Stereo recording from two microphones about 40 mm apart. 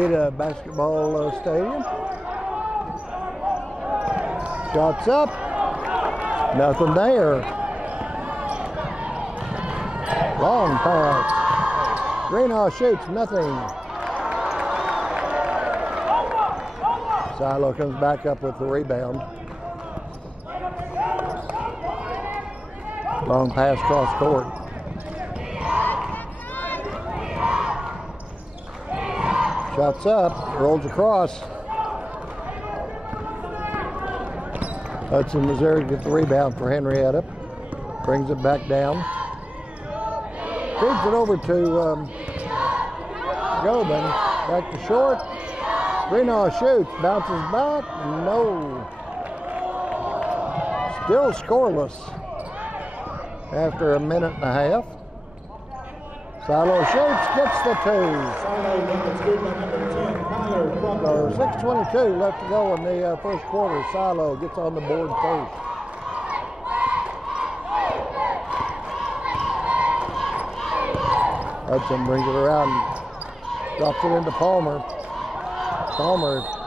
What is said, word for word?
A basketball uh, stadium. Shots up. Nothing there. Long pass. Greenhouse shoots. Nothing. Silo comes back up with the rebound. Long pass cross court. Shots up, rolls across. Hudson, Missouri gets the rebound for Henrietta. Brings it back down. Feeds it over to um, Gobin. Back to short. Greenhaw shoots, bounces back. No. Still scoreless after a minute and a half. Silo shoots, gets the two. So six twenty-two left to go in the uh, first quarter. Silo gets on the board first. Hudson brings it around, drops it into Palmer. Palmer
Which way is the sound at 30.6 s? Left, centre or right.
Centre.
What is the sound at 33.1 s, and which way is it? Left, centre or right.
Run, right.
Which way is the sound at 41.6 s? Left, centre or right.
Right.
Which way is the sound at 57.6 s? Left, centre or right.
Right.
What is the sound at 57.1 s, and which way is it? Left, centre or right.
Speech, right.